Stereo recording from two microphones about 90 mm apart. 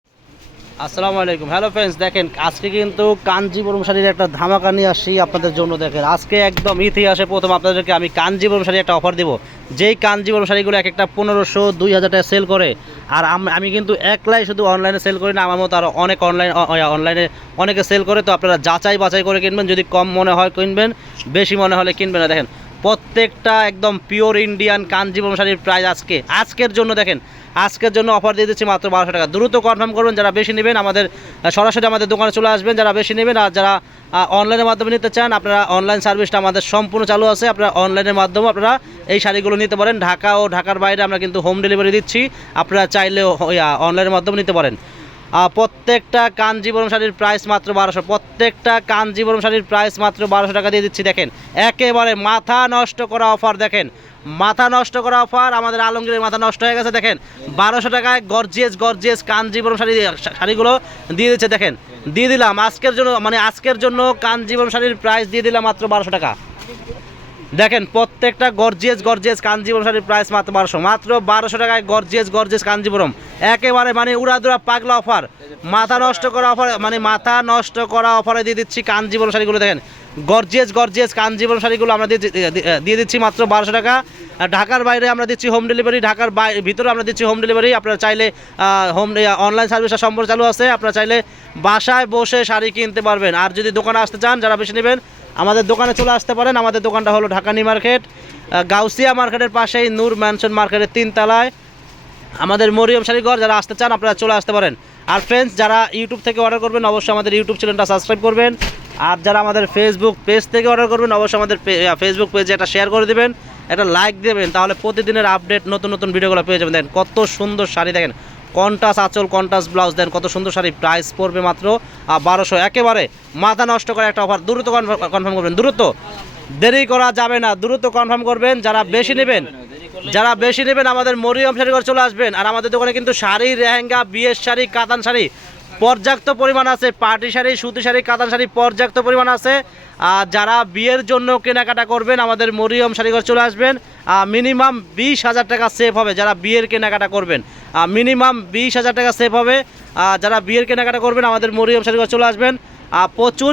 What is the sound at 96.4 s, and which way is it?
Speech, 5° left (ahead or behind).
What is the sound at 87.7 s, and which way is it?
Speech, centre (ahead or behind).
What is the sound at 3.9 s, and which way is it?
Speech, 30° right (ahead or behind).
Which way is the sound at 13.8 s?
65° right (ahead or behind).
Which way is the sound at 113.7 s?
20° left (ahead or behind).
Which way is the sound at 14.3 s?
40° right (ahead or behind).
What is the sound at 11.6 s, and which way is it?
Speech, 50° right (ahead or behind).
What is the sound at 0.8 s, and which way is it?
Speech, centre (ahead or behind).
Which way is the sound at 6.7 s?
20° right (ahead or behind).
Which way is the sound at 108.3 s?
20° right (ahead or behind).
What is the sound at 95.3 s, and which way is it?
Speech, 15° left (ahead or behind).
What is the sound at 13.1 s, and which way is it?
Speech, 45° right (ahead or behind).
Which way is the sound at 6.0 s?
40° right (ahead or behind).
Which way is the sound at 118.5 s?
15° left (ahead or behind).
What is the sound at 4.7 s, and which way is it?
Speech, 40° right (ahead or behind).